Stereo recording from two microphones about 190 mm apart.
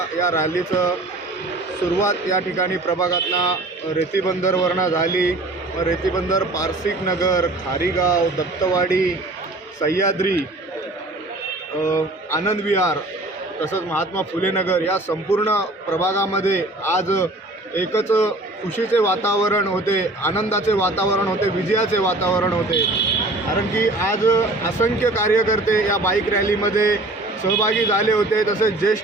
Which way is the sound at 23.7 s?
15° left (ahead or behind).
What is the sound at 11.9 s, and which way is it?
A man's voice, 15° left (ahead or behind).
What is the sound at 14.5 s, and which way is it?
A man's voice, 10° left (ahead or behind).